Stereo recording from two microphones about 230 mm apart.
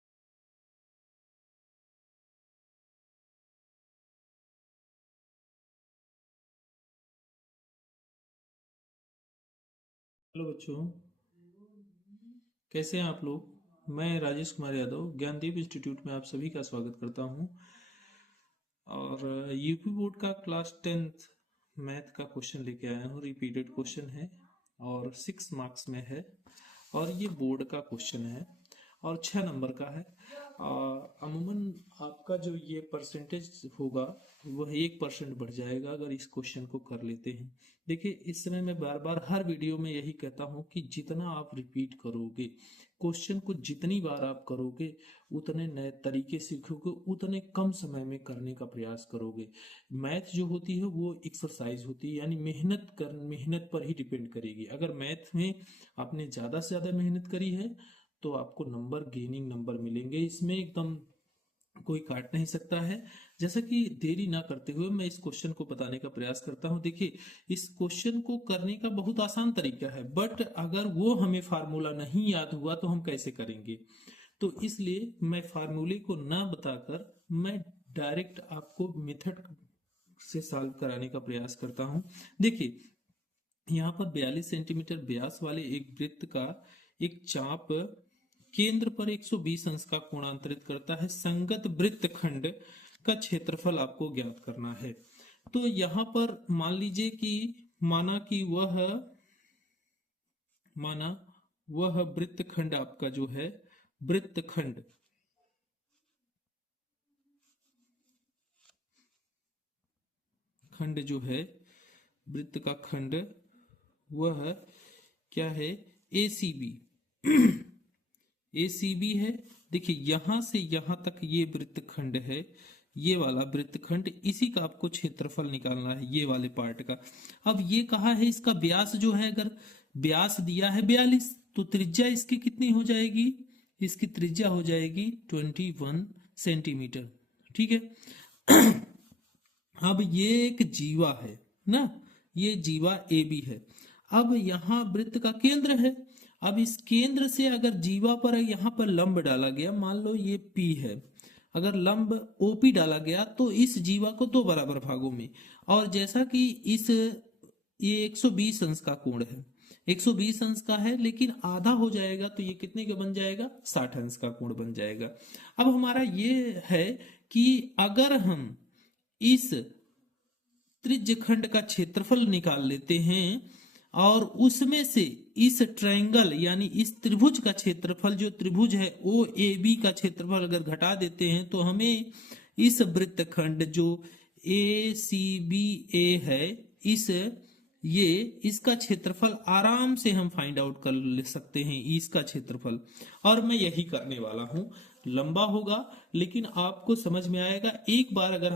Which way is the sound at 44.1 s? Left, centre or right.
Left.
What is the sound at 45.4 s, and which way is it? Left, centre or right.
Speech, left.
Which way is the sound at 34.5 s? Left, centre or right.
Left.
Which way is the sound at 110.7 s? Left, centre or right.
Left.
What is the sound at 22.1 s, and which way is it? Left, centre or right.
Speech, left.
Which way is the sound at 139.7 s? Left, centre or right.
Left.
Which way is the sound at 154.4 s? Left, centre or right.
Left.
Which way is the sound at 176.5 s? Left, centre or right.
Left.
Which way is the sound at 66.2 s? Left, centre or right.
Left.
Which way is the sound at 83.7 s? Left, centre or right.
Left.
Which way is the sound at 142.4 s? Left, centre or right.
Left.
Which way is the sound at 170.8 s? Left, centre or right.
Left.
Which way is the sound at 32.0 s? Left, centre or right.
Centre.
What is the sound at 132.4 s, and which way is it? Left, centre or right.
A man's voice, left.